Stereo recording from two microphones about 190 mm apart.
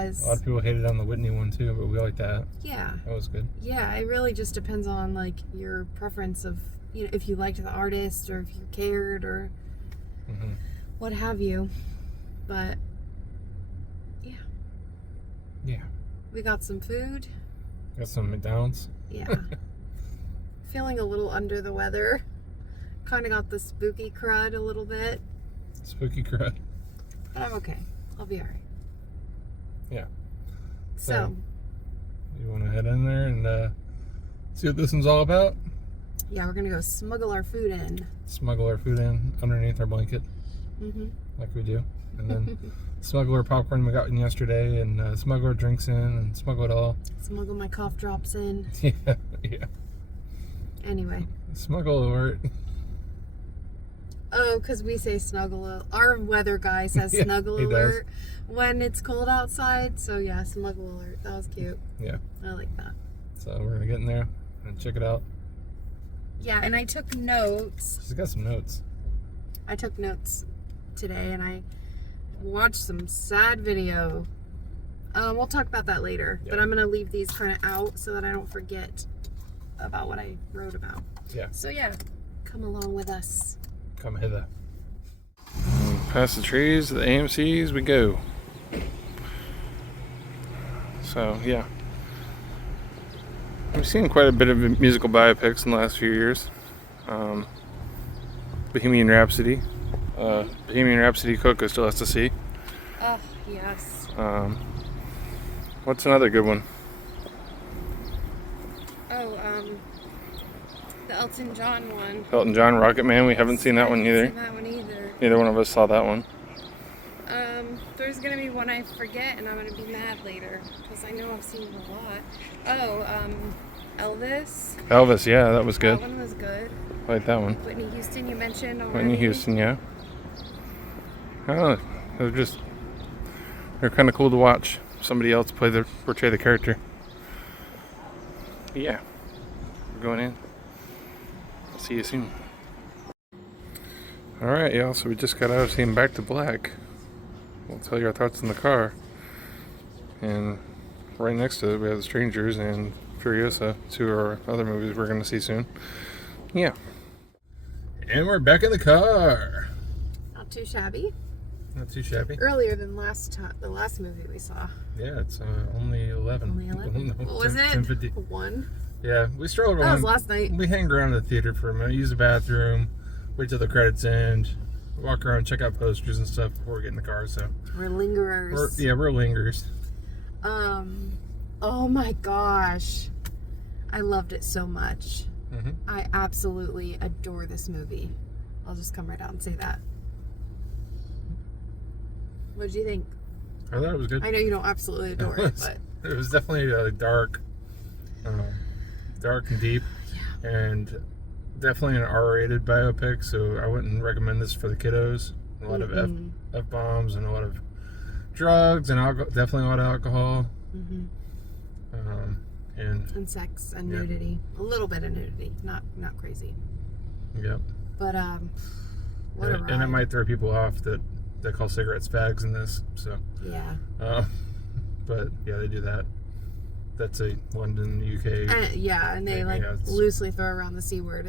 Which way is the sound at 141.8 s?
Centre (ahead or behind).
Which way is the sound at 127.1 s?
5° right (ahead or behind).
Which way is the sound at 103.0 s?
55° right (ahead or behind).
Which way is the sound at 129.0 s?
10° right (ahead or behind).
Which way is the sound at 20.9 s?
20° left (ahead or behind).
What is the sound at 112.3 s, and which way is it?
Speech, 5° right (ahead or behind).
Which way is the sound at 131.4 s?
10° right (ahead or behind).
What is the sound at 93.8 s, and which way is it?
Speech, 5° right (ahead or behind).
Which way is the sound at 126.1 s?
70° right (ahead or behind).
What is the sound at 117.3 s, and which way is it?
Speech, 60° right (ahead or behind).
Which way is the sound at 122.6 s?
60° right (ahead or behind).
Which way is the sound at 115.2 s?
5° right (ahead or behind).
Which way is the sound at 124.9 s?
5° right (ahead or behind).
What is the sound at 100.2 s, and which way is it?
Speech, 30° right (ahead or behind).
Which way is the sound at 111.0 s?
65° right (ahead or behind).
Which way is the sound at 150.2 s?
Centre (ahead or behind).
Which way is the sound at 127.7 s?
70° right (ahead or behind).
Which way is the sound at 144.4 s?
10° right (ahead or behind).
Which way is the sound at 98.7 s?
10° right (ahead or behind).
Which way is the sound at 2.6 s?
25° left (ahead or behind).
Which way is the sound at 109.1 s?
65° right (ahead or behind).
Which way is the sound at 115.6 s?
Centre (ahead or behind).